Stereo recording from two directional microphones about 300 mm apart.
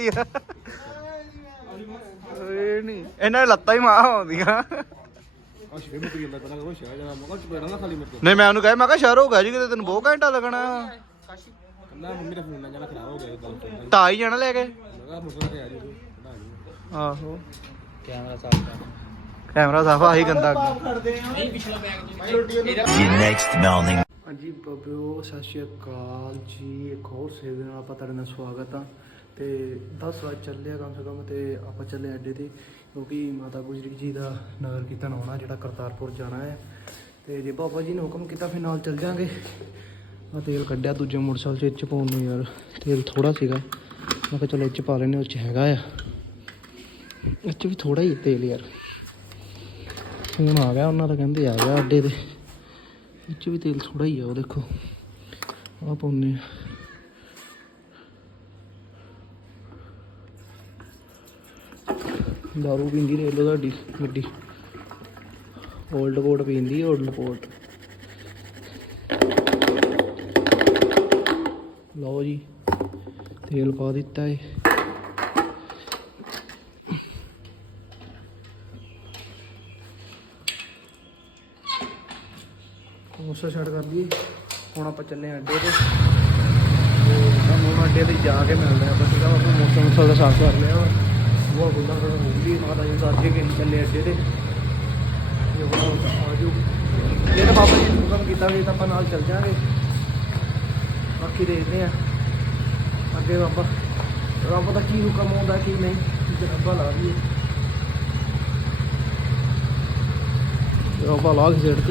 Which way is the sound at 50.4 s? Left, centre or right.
Centre.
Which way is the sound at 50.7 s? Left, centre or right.
Centre.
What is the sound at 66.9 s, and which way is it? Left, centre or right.
Speech, centre.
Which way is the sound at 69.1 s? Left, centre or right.
Centre.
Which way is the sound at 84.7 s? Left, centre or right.
Centre.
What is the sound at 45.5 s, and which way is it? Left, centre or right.
Speech, centre.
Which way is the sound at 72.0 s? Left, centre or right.
Centre.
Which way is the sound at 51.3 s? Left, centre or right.
Centre.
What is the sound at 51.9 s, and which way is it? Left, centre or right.
Speech, centre.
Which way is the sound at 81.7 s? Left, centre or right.
Centre.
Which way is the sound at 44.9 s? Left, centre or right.
Centre.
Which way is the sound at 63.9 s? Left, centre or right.
Centre.